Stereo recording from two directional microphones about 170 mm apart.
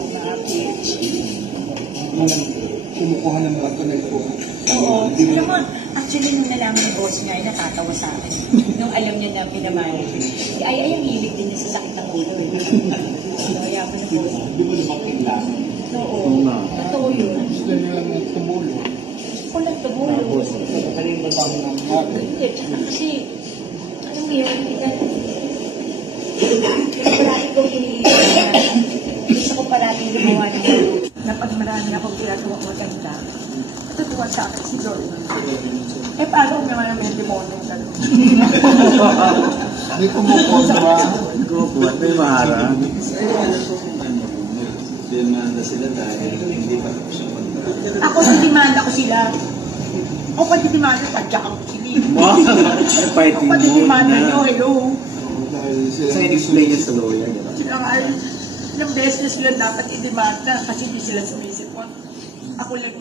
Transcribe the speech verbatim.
Kumukuha ng mga ito, nagkuha. Oo. Naman, actually, nung nalaman ng boss niya, ay natatawa sa akin. Nung alam niya na pinamanager. Ay, ay, ang hilig din niya sa sakit ng ulo. Kaya ko ng boss. Hindi mo nabakin lang. Oo. Totoo yun. Gusto niya lang ng tumulo. Gusto lang tumulo. Tapos, kanina ba bang ng market? Kasi, ano mo yun? Kasi parati ko iniisip na gusto ko parating gumawa ng na pag marami akong ginagawa ko maganda, natutuwa sa akin si Jordan. Eh, paano kung naman may demonyo yung gano'n? Hindi kumukuha ba? Kumukuha, may mahara. Demanda sila dahil hindi pa tapos yung pagkakita. Ako, demanda ko sila. O pag demanda, padyakan ko sila. O pag demanda nyo, hello. So, in-explain niya sa lawyer, gano'n? Sila nga, ilang beses sila dapat i-demanda kasi hindi sila sumisipon. Ako lang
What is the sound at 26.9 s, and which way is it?
Cough, 30° right (ahead or behind).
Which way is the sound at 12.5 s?
25° right (ahead or behind).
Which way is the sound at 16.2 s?
30° right (ahead or behind).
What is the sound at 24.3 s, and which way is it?
A woman's voice, 35° right (ahead or behind).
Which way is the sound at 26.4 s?
25° right (ahead or behind).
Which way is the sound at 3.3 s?
35° right (ahead or behind).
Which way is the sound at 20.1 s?
30° right (ahead or behind).